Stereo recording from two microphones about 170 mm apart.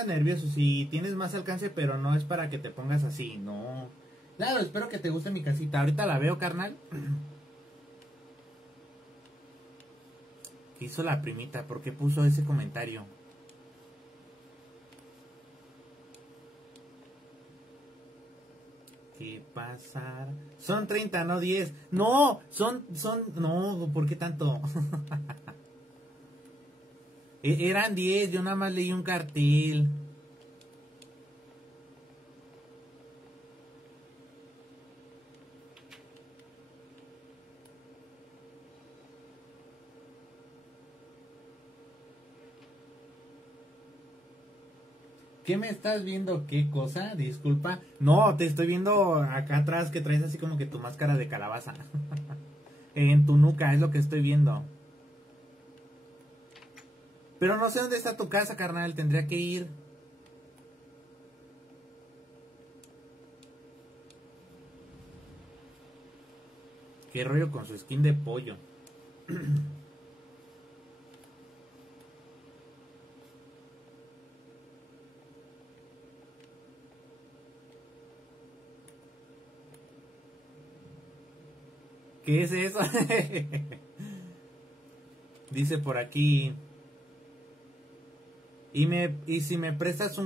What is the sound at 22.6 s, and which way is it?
Speech, 15° right (ahead or behind).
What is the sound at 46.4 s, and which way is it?
Speech, 15° left (ahead or behind).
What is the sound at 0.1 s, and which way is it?
Speech, 25° right (ahead or behind).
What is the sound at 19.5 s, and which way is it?
Speech, 15° right (ahead or behind).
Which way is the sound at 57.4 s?
15° right (ahead or behind).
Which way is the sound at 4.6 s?
20° left (ahead or behind).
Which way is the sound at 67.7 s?
15° right (ahead or behind).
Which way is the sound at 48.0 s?
15° right (ahead or behind).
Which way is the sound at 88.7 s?
15° right (ahead or behind).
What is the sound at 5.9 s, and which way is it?
Speech, 10° right (ahead or behind).